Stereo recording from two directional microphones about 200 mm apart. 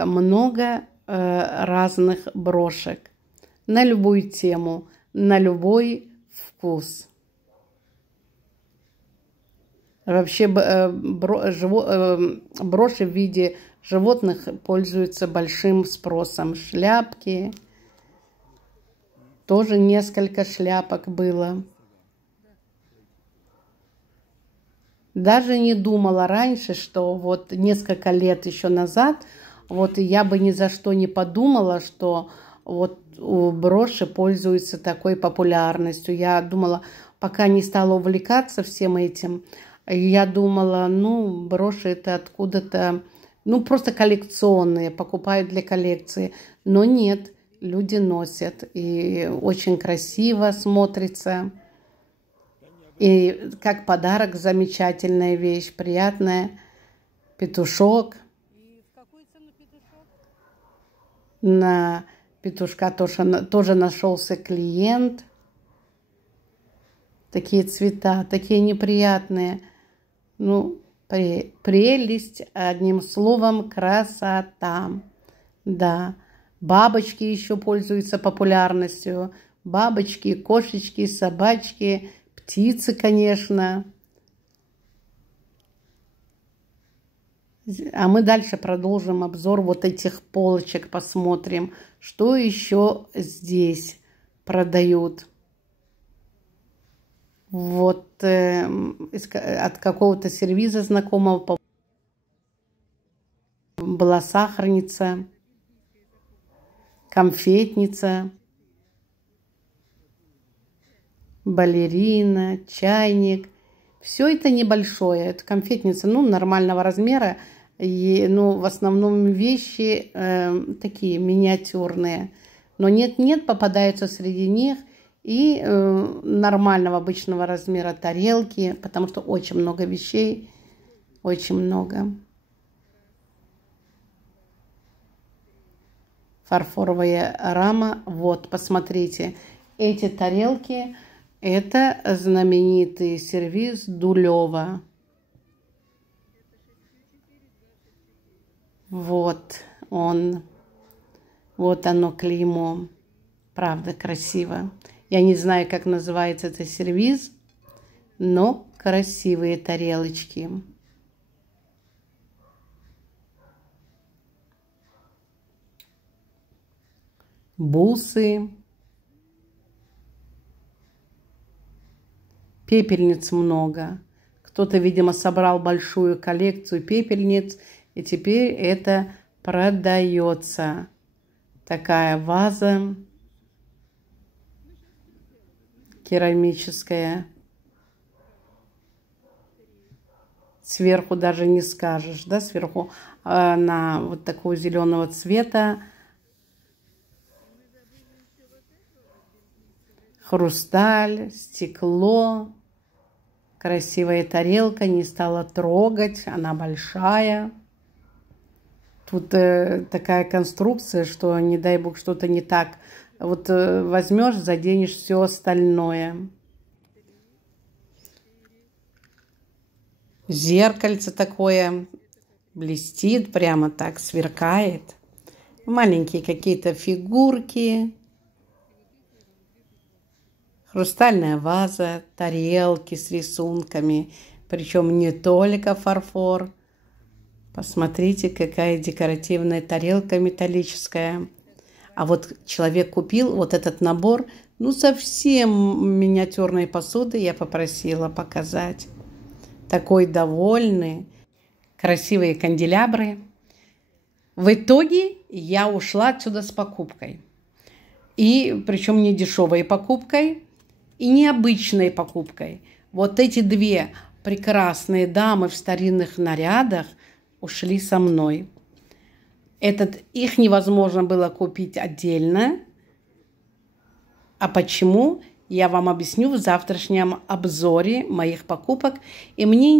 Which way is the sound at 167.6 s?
10° right (ahead or behind).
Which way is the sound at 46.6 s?
15° right (ahead or behind).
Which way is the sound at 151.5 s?
10° right (ahead or behind).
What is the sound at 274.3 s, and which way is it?
Speech, centre (ahead or behind).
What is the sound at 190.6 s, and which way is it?
Speech, 10° right (ahead or behind).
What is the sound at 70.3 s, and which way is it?
Speech, 10° right (ahead or behind).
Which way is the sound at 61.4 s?
15° right (ahead or behind).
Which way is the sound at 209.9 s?
15° right (ahead or behind).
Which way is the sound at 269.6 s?
Centre (ahead or behind).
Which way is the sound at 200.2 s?
10° right (ahead or behind).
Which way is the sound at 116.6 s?
15° right (ahead or behind).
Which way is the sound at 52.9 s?
15° right (ahead or behind).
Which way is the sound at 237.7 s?
5° right (ahead or behind).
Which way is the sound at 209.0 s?
10° right (ahead or behind).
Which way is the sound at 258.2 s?
Centre (ahead or behind).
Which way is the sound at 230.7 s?
Centre (ahead or behind).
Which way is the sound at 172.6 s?
10° right (ahead or behind).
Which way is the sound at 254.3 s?
Centre (ahead or behind).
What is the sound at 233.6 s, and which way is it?
Speech, 5° right (ahead or behind).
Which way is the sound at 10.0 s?
10° right (ahead or behind).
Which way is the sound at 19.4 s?
15° right (ahead or behind).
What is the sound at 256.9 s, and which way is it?
Speech, 5° right (ahead or behind).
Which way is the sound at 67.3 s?
15° right (ahead or behind).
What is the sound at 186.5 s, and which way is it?
Speech, 10° right (ahead or behind).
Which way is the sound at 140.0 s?
15° right (ahead or behind).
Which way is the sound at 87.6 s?
10° right (ahead or behind).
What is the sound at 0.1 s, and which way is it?
Speech, 5° right (ahead or behind).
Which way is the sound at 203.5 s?
10° right (ahead or behind).